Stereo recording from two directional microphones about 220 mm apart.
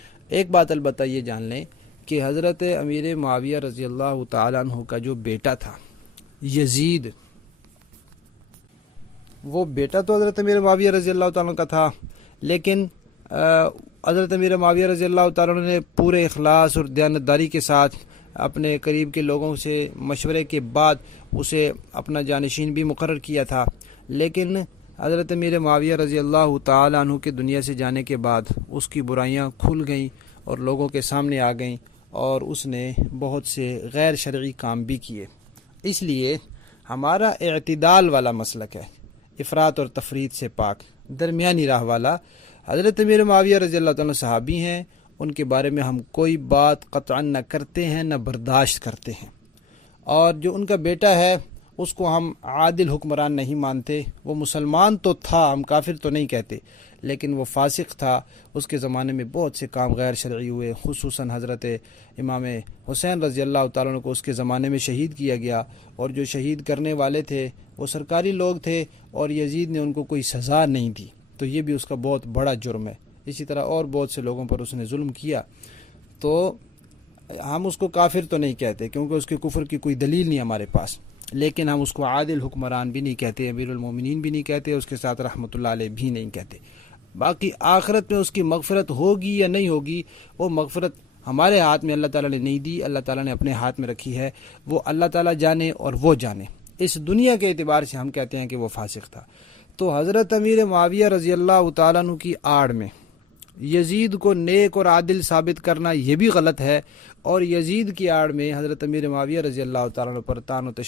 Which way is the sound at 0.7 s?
45° left (ahead or behind).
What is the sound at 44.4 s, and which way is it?
A man's voice, 35° left (ahead or behind).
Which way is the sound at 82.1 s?
20° left (ahead or behind).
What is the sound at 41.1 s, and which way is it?
Speech, 15° left (ahead or behind).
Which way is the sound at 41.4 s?
35° left (ahead or behind).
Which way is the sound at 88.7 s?
35° left (ahead or behind).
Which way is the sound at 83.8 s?
40° left (ahead or behind).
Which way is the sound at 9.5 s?
20° left (ahead or behind).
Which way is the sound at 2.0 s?
30° left (ahead or behind).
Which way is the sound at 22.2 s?
30° left (ahead or behind).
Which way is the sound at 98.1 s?
35° left (ahead or behind).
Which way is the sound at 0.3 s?
30° left (ahead or behind).